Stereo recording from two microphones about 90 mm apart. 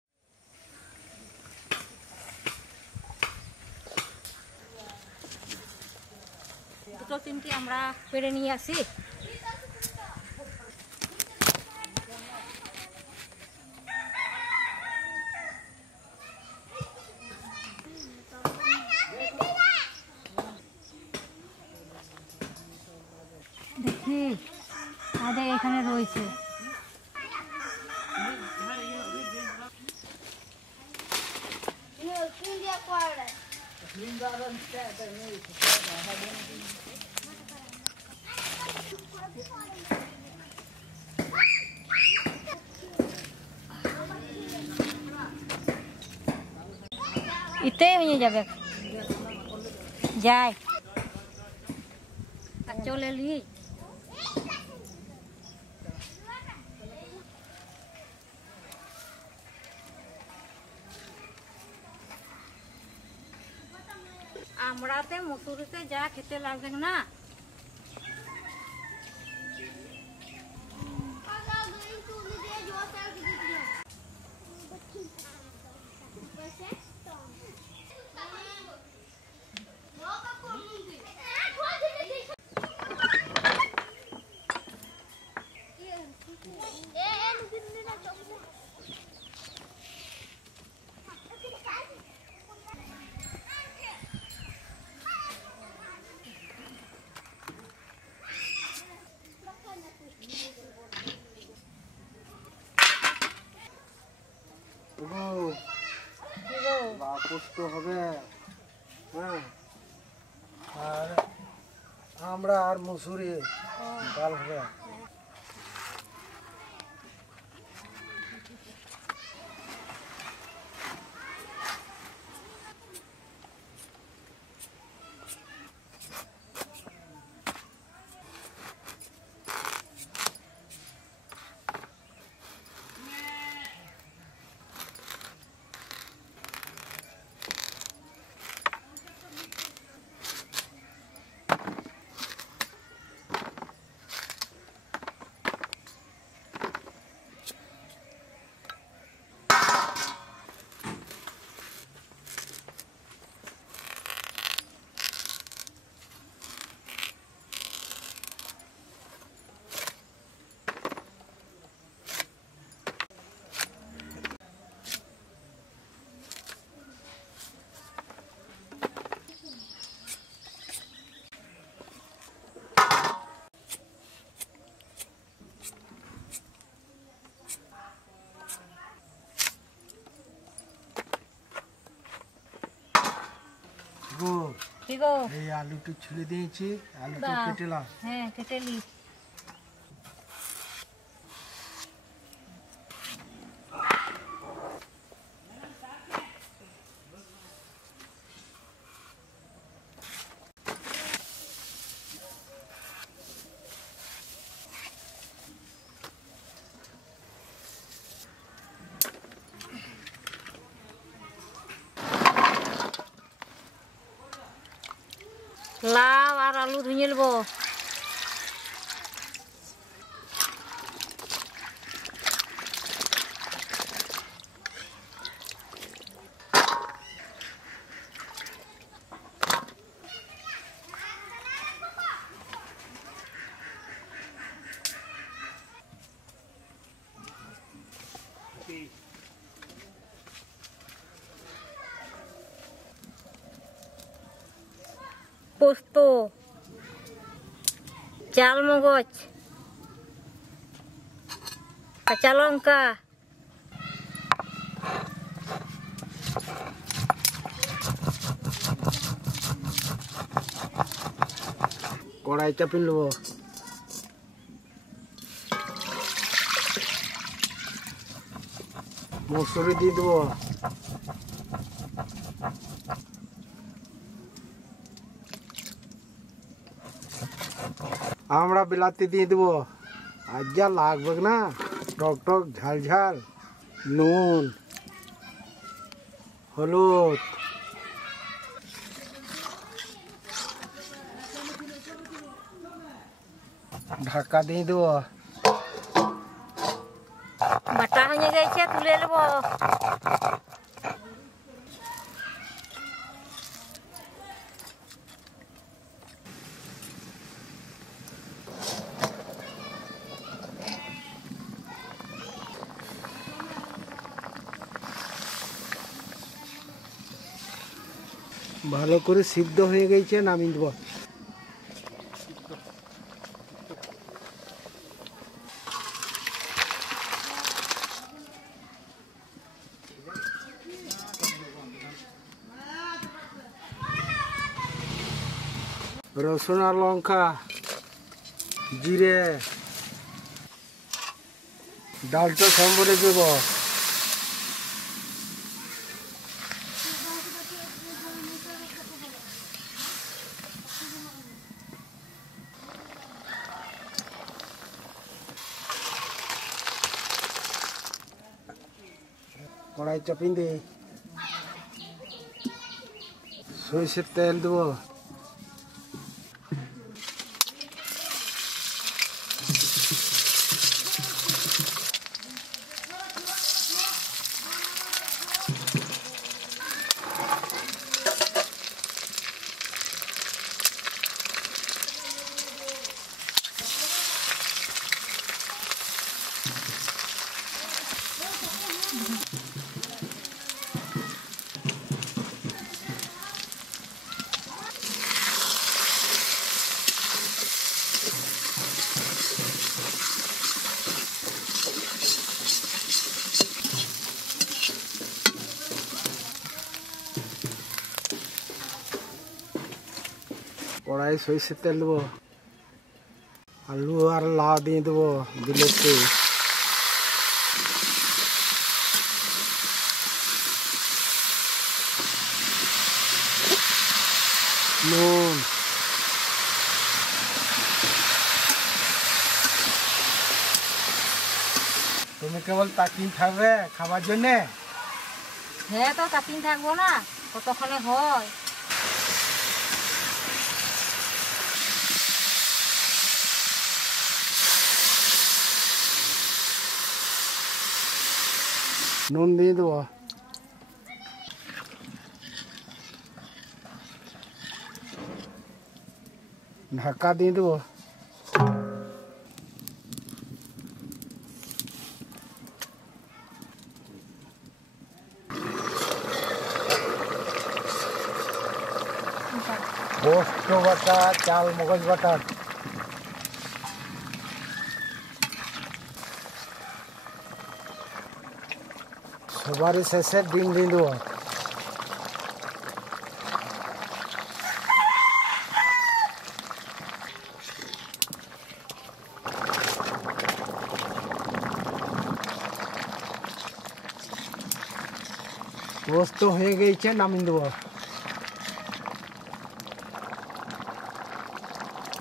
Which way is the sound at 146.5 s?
Centre (ahead or behind).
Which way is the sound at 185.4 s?
Centre (ahead or behind).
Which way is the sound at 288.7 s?
Centre (ahead or behind).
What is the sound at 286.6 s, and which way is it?
Speech, 25° right (ahead or behind).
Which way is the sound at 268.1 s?
15° right (ahead or behind).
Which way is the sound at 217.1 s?
Centre (ahead or behind).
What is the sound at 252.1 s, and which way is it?
Speech, 10° right (ahead or behind).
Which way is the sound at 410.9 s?
35° right (ahead or behind).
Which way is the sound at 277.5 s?
25° left (ahead or behind).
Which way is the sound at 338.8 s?
30° left (ahead or behind).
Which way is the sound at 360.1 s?
10° right (ahead or behind).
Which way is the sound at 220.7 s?
Centre (ahead or behind).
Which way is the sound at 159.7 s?
5° right (ahead or behind).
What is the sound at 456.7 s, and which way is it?
Speech, 35° right (ahead or behind).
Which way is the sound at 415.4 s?
5° right (ahead or behind).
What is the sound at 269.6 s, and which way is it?
Speech, 25° right (ahead or behind).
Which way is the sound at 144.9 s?
5° right (ahead or behind).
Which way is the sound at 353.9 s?
Centre (ahead or behind).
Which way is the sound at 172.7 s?
5° right (ahead or behind).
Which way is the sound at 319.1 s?
35° left (ahead or behind).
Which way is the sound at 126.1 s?
Centre (ahead or behind).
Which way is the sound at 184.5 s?
15° left (ahead or behind).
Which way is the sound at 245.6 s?
20° right (ahead or behind).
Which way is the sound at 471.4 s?
5° right (ahead or behind).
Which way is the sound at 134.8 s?
5° right (ahead or behind).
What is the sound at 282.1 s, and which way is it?
Speech, 35° right (ahead or behind).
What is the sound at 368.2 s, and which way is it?
Frying, centre (ahead or behind).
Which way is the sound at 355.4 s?
5° right (ahead or behind).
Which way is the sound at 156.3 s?
Centre (ahead or behind).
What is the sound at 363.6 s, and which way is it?
Speech, 20° right (ahead or behind).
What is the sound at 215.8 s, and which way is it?
Speech, 10° right (ahead or behind).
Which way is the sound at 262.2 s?
15° right (ahead or behind).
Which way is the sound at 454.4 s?
10° right (ahead or behind).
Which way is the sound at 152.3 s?
Centre (ahead or behind).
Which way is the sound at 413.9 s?
30° right (ahead or behind).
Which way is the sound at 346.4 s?
5° right (ahead or behind).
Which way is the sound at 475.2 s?
10° right (ahead or behind).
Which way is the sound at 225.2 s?
Centre (ahead or behind).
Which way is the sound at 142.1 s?
5° left (ahead or behind).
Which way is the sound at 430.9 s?
Centre (ahead or behind).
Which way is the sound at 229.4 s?
15° right (ahead or behind).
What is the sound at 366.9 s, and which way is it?
Bird, centre (ahead or behind).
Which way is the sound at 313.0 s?
10° left (ahead or behind).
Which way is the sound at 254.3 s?
Centre (ahead or behind).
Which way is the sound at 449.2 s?
45° right (ahead or behind).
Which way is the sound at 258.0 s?
5° right (ahead or behind).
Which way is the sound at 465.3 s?
5° left (ahead or behind).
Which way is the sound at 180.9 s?
5° right (ahead or behind).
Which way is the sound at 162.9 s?
5° left (ahead or behind).